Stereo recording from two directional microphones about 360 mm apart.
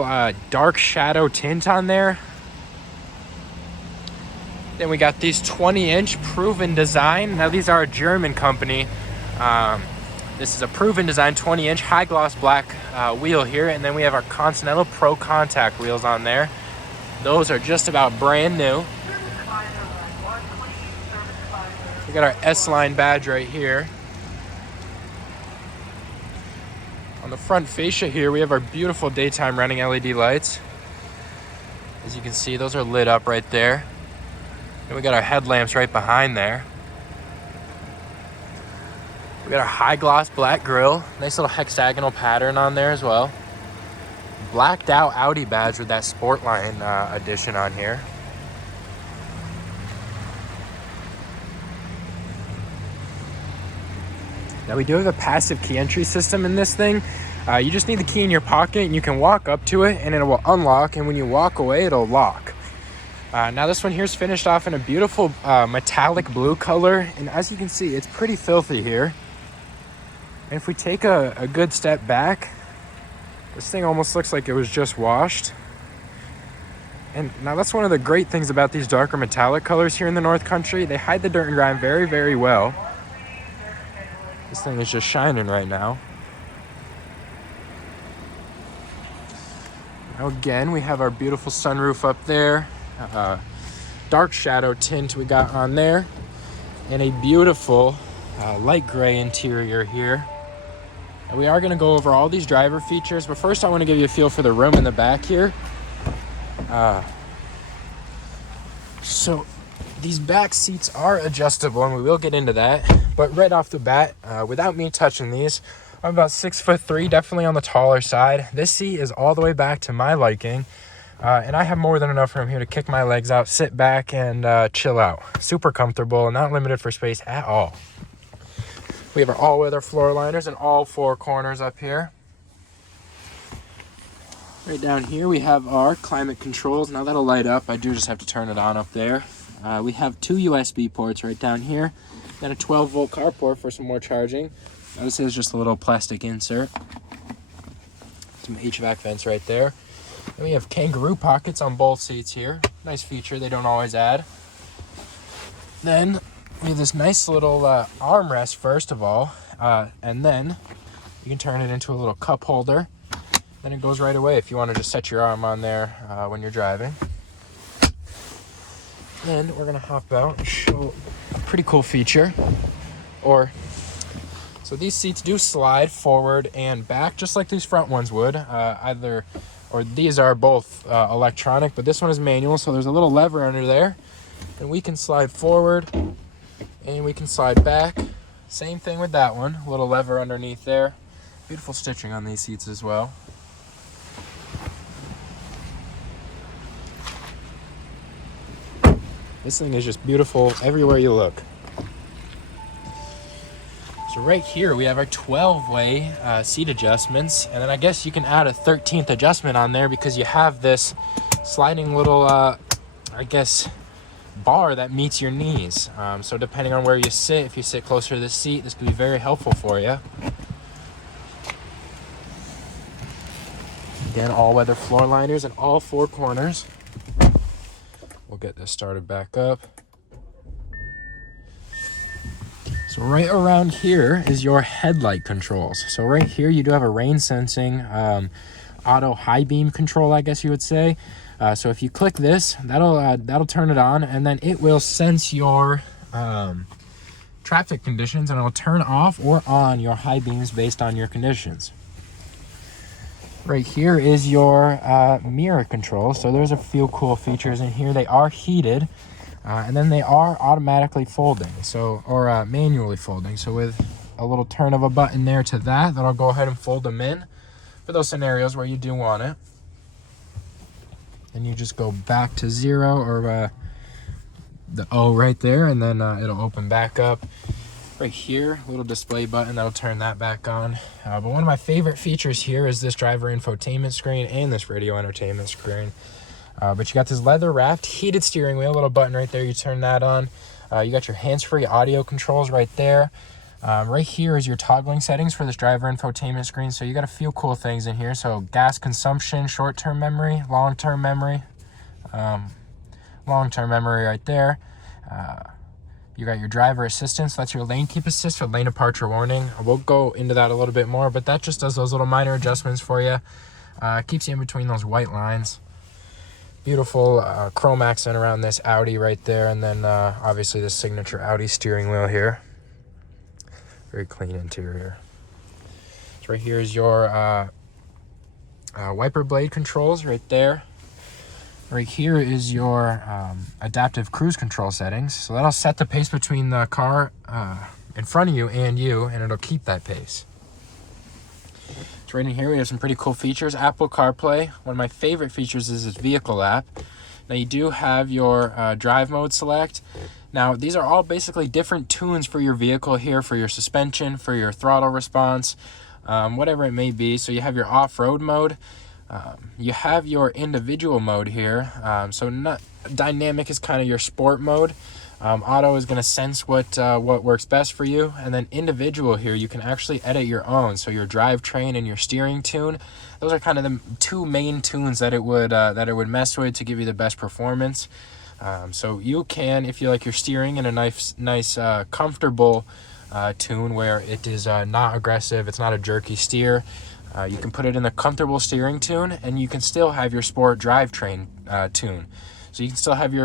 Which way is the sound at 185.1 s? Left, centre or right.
Centre.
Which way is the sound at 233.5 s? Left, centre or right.
Left.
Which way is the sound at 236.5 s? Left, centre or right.
Centre.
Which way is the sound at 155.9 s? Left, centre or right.
Left.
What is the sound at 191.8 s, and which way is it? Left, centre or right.
Speech, centre.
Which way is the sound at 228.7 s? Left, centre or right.
Centre.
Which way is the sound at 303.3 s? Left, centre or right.
Centre.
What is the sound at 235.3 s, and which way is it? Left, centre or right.
Speech, left.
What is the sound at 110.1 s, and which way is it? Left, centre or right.
Speech, centre.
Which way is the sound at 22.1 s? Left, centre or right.
Centre.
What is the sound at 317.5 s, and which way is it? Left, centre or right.
Speech, centre.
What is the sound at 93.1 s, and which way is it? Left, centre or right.
Speech, centre.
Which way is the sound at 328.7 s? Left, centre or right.
Centre.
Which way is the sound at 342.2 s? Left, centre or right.
Centre.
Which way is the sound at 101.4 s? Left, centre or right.
Centre.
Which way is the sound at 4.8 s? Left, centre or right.
Centre.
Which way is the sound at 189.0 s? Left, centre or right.
Centre.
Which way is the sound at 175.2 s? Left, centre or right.
Centre.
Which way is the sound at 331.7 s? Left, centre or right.
Centre.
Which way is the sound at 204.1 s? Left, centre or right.
Centre.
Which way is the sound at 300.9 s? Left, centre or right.
Centre.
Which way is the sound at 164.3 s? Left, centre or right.
Centre.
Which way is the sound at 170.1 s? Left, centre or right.
Left.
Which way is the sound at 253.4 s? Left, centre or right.
Centre.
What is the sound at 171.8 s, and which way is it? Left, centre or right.
Speech, left.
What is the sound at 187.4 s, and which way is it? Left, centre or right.
Speech, centre.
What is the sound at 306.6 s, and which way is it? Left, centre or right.
Speech, centre.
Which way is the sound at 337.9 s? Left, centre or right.
Centre.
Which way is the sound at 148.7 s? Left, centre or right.
Centre.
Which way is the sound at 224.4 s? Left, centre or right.
Left.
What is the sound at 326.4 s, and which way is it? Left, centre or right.
Speech, centre.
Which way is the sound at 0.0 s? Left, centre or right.
Centre.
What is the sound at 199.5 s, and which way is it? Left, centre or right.
Speech, centre.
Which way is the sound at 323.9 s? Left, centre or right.
Centre.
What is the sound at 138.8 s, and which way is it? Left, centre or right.
Speech, centre.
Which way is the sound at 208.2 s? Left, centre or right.
Centre.